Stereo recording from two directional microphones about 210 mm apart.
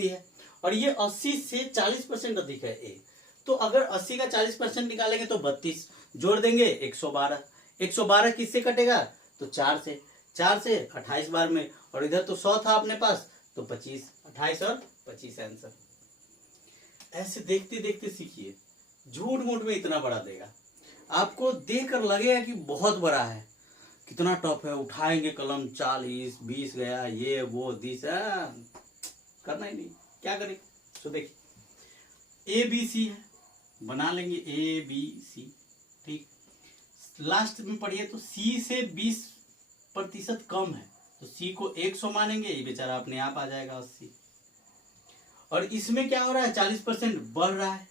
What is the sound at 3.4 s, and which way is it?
Speech, 20° left (ahead or behind).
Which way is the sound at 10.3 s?
15° left (ahead or behind).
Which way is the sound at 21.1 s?
15° left (ahead or behind).